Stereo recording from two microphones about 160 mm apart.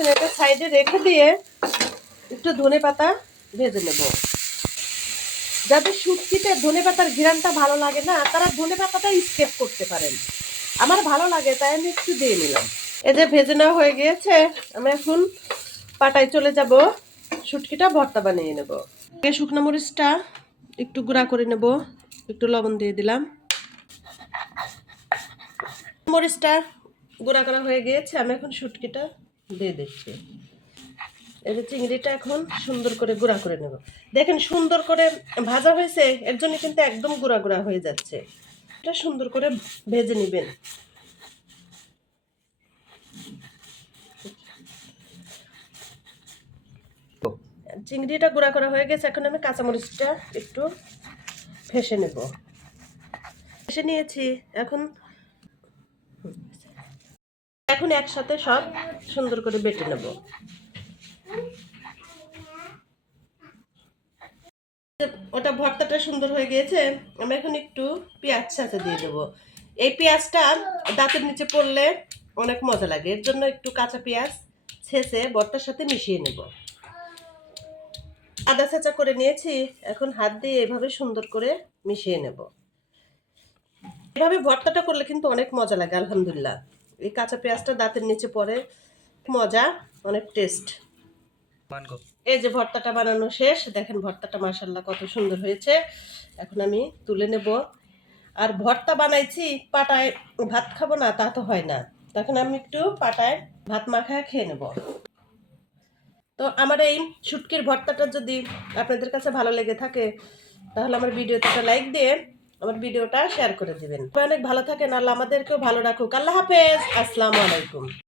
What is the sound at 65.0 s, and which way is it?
A woman's voice, 50° left (ahead or behind).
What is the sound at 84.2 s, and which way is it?
Speech, 45° left (ahead or behind).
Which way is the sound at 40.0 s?
25° left (ahead or behind).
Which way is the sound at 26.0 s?
45° left (ahead or behind).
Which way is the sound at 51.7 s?
35° left (ahead or behind).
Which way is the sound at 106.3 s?
30° left (ahead or behind).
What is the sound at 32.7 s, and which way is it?
A woman's voice, 30° left (ahead or behind).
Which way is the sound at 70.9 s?
50° left (ahead or behind).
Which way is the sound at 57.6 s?
25° left (ahead or behind).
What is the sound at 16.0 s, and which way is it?
Speech, 10° left (ahead or behind).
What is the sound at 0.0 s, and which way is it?
Speech, 5° left (ahead or behind).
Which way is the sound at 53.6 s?
60° left (ahead or behind).